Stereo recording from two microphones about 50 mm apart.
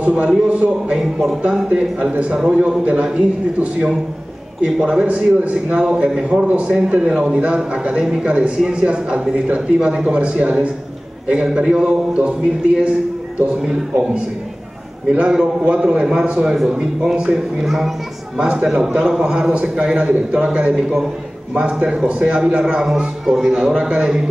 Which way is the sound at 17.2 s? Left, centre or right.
Right.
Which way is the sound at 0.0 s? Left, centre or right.
Right.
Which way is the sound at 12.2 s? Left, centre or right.
Right.